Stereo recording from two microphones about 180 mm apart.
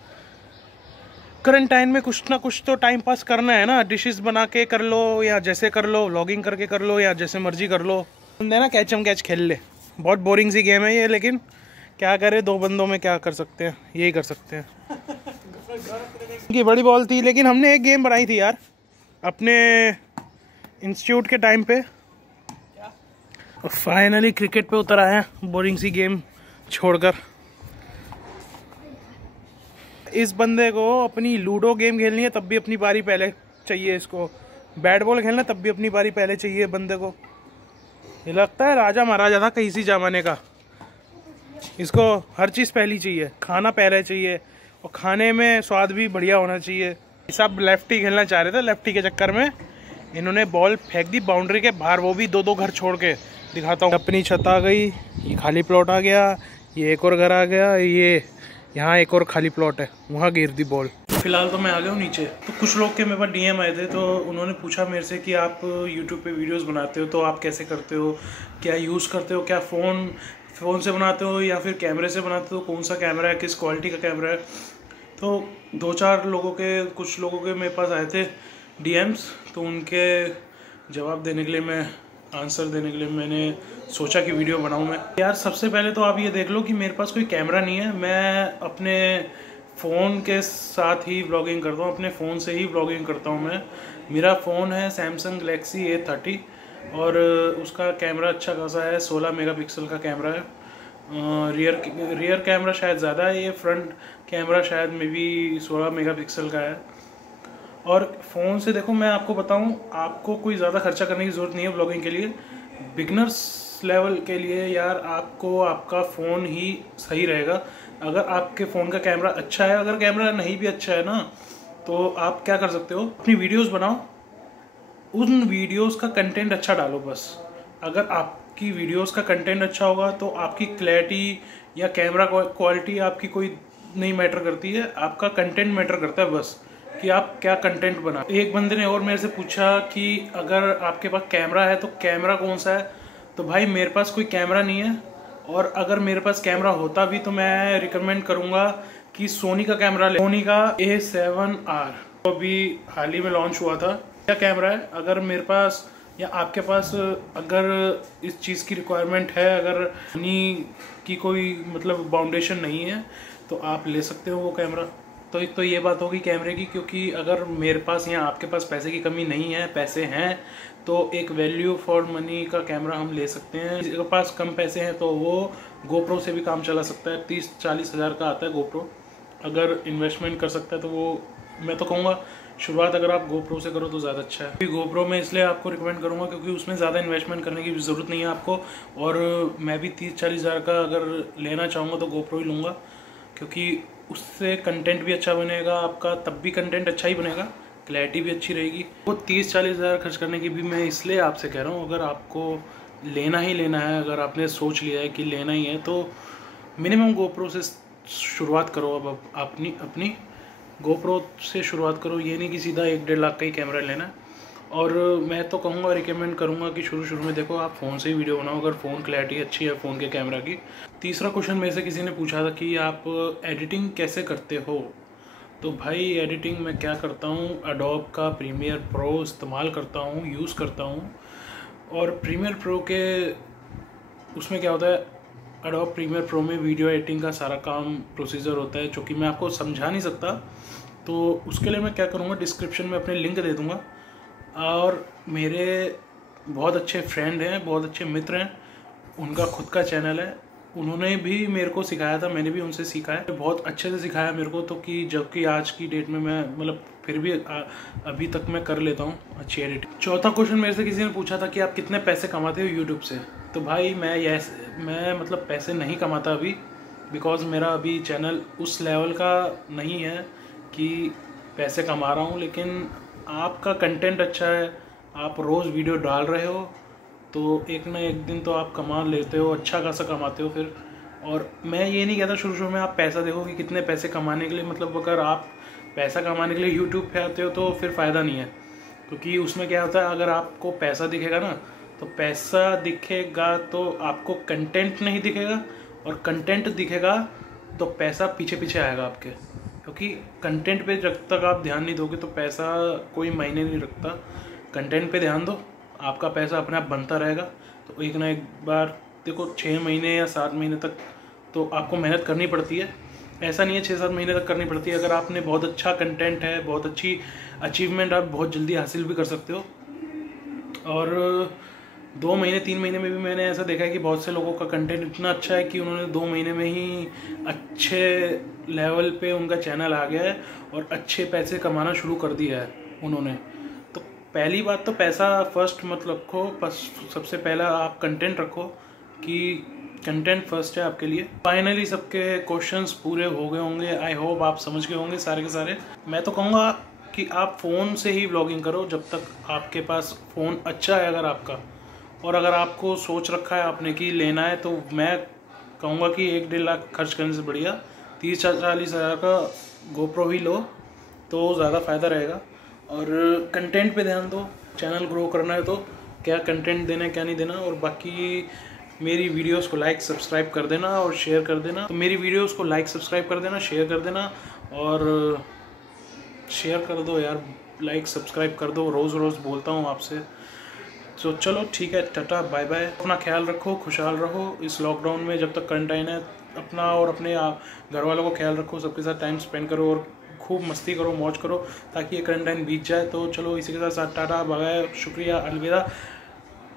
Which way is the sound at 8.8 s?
Centre (ahead or behind).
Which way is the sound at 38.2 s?
10° right (ahead or behind).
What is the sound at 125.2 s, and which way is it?
Speech, 5° right (ahead or behind).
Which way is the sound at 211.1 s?
10° right (ahead or behind).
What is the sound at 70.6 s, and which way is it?
A man's voice, 10° right (ahead or behind).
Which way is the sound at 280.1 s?
5° right (ahead or behind).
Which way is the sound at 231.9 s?
5° right (ahead or behind).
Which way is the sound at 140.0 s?
5° right (ahead or behind).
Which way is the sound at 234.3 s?
10° right (ahead or behind).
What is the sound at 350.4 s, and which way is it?
Speech, 5° right (ahead or behind).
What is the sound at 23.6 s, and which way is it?
Speech, 10° left (ahead or behind).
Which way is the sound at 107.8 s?
5° right (ahead or behind).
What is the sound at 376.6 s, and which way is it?
Speech, 10° right (ahead or behind).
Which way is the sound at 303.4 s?
5° right (ahead or behind).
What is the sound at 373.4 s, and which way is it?
Speech, 10° right (ahead or behind).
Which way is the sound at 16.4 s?
30° right (ahead or behind).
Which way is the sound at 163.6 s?
5° right (ahead or behind).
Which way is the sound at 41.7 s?
Centre (ahead or behind).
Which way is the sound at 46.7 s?
5° right (ahead or behind).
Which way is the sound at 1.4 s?
5° right (ahead or behind).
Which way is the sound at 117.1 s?
5° right (ahead or behind).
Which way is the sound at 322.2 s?
10° right (ahead or behind).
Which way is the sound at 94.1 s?
10° right (ahead or behind).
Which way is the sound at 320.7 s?
10° right (ahead or behind).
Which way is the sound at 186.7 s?
10° right (ahead or behind).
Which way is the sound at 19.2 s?
10° right (ahead or behind).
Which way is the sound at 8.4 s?
30° left (ahead or behind).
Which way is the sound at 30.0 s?
5° right (ahead or behind).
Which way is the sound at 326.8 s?
10° right (ahead or behind).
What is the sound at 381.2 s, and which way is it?
Speech, 5° right (ahead or behind).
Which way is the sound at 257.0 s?
10° right (ahead or behind).